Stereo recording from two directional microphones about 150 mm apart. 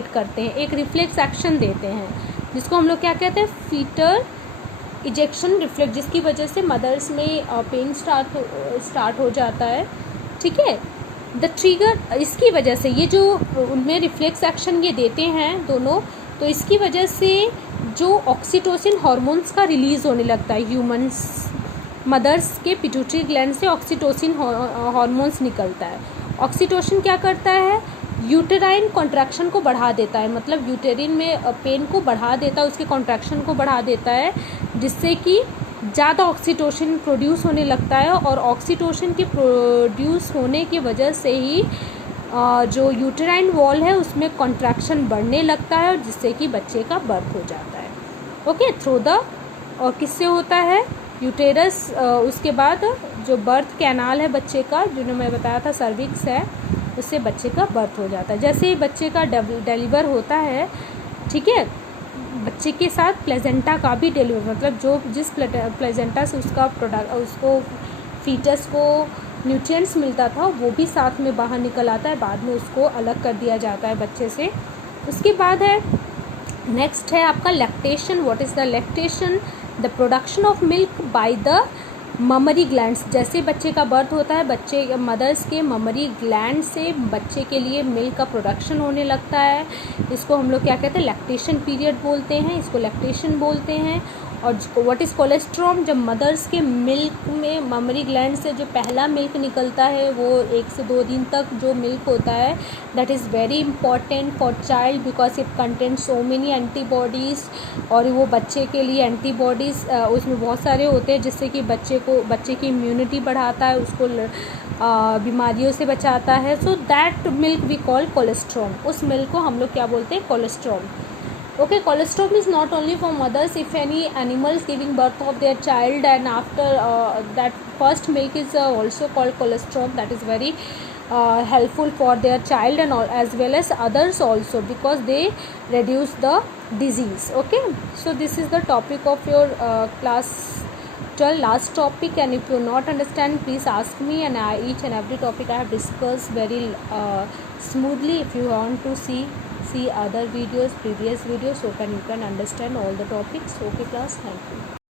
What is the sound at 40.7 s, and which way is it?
A woman's voice, 20° left (ahead or behind).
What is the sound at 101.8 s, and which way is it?
Speech, 40° left (ahead or behind).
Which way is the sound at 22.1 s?
25° left (ahead or behind).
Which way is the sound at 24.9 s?
25° left (ahead or behind).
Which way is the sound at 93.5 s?
25° left (ahead or behind).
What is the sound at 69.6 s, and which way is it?
Speech, 35° left (ahead or behind).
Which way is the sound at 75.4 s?
20° left (ahead or behind).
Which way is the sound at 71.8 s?
35° left (ahead or behind).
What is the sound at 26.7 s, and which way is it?
A woman's voice, 25° left (ahead or behind).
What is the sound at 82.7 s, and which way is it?
A woman's voice, 25° left (ahead or behind).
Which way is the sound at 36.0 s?
25° left (ahead or behind).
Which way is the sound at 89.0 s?
25° left (ahead or behind).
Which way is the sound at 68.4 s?
35° left (ahead or behind).